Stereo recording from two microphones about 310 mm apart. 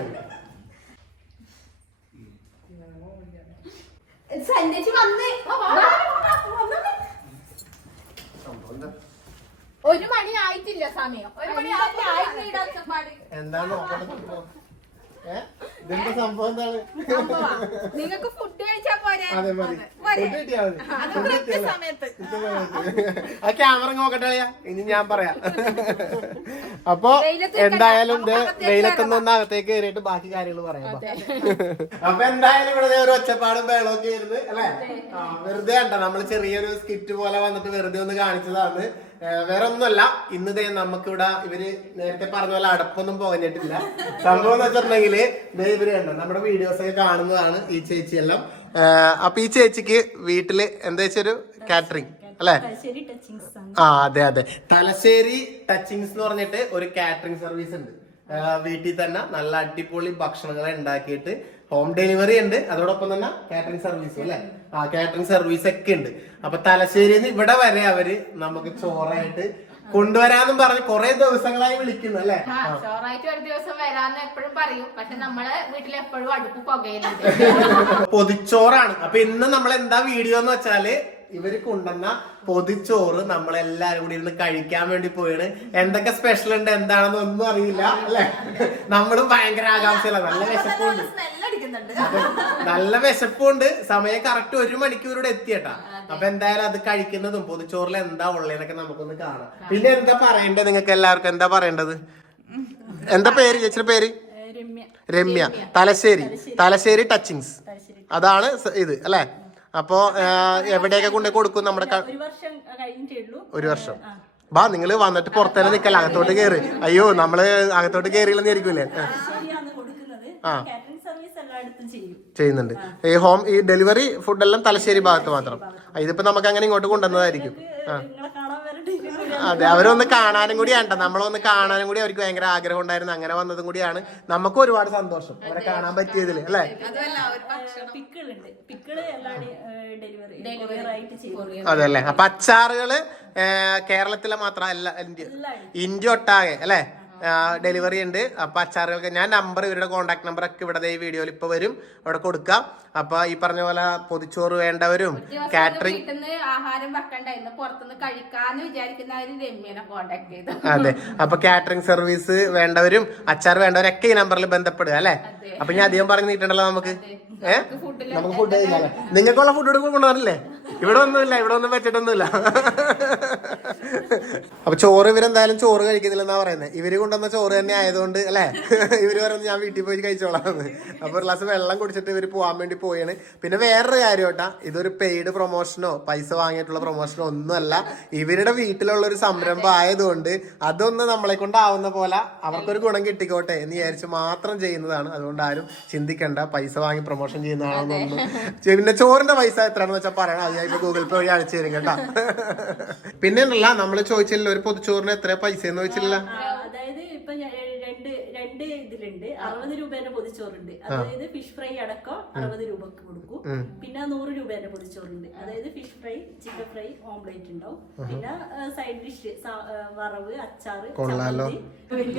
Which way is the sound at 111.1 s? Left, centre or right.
Centre.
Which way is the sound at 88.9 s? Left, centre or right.
Centre.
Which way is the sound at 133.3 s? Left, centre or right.
Centre.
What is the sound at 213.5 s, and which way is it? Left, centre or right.
Speech, centre.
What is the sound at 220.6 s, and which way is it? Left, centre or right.
Speech, centre.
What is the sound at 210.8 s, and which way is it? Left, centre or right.
Speech, centre.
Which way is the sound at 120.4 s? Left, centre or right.
Centre.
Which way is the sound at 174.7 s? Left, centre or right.
Centre.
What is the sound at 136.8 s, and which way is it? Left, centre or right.
A woman's voice, right.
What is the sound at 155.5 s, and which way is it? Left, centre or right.
Speech, centre.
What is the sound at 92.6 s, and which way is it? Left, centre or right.
A woman's voice, centre.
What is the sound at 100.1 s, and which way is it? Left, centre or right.
A woman's voice, left.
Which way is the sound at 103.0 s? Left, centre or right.
Centre.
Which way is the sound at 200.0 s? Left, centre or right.
Centre.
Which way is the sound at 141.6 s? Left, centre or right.
Centre.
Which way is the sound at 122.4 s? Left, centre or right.
Centre.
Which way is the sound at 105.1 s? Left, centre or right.
Centre.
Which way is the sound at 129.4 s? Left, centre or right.
Centre.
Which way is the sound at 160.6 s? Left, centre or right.
Centre.